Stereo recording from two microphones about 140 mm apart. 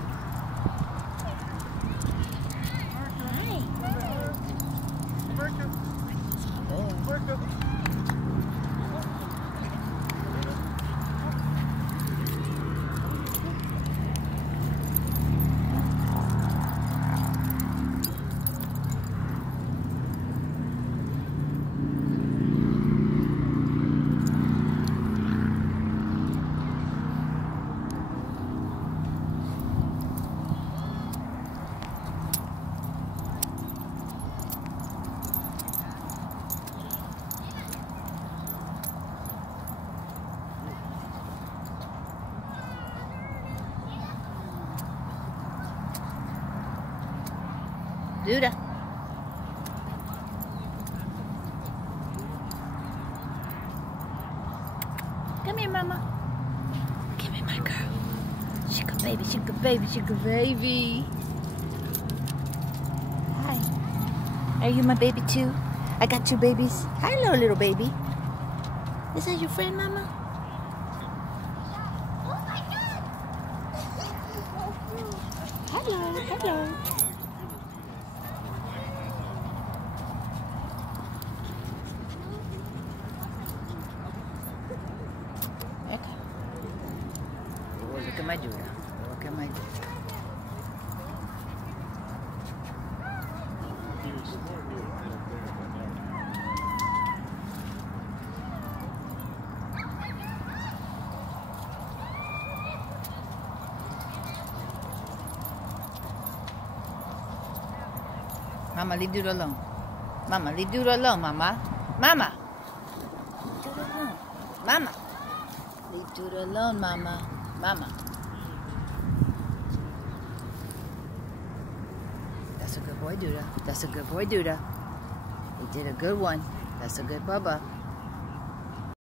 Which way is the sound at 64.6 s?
10° left (ahead or behind).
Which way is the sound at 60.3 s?
25° left (ahead or behind).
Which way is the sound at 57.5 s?
10° left (ahead or behind).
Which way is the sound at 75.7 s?
35° left (ahead or behind).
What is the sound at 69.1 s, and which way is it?
Speech, 25° left (ahead or behind).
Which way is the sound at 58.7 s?
10° left (ahead or behind).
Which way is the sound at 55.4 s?
10° left (ahead or behind).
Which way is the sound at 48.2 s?
10° left (ahead or behind).